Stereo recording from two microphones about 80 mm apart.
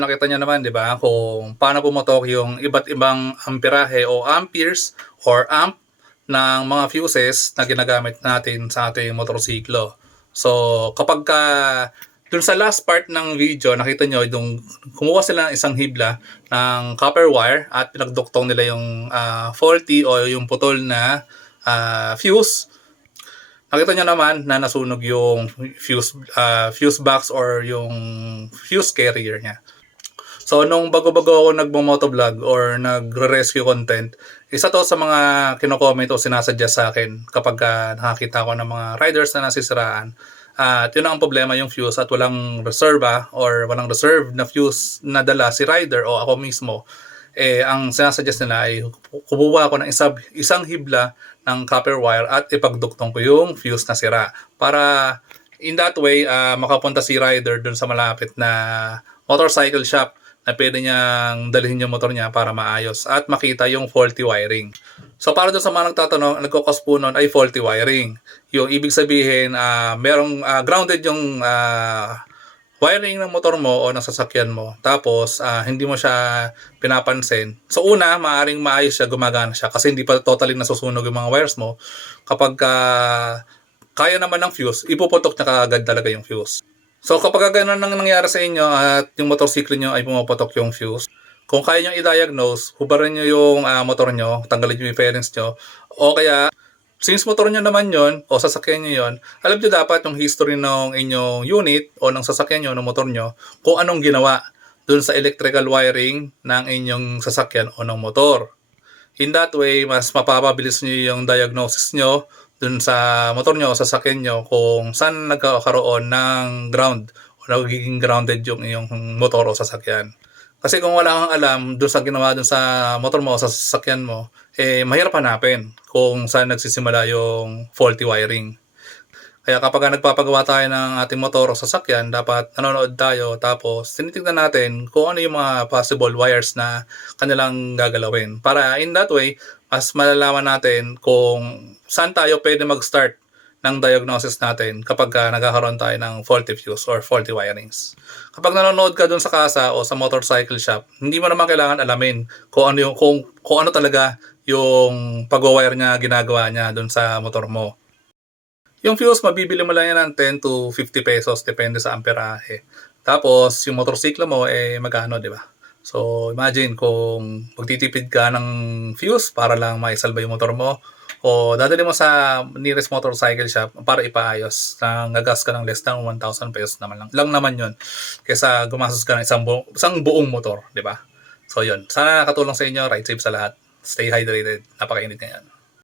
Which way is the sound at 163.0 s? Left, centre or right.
Left.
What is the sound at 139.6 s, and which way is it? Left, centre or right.
Speech, left.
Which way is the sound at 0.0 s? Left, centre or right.
Left.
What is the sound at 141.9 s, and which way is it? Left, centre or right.
Speech, left.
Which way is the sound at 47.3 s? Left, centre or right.
Left.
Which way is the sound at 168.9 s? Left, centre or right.
Left.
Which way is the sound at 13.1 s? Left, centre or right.
Left.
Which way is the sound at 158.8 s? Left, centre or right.
Left.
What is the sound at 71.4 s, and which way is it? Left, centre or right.
Speech, left.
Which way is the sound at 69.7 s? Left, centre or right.
Left.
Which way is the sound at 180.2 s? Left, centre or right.
Left.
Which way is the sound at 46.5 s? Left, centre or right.
Left.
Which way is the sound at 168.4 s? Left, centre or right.
Left.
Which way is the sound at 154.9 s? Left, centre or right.
Left.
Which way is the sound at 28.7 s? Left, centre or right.
Left.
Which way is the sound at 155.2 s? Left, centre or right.
Left.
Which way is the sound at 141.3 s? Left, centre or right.
Left.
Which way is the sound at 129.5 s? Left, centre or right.
Left.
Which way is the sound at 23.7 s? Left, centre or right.
Left.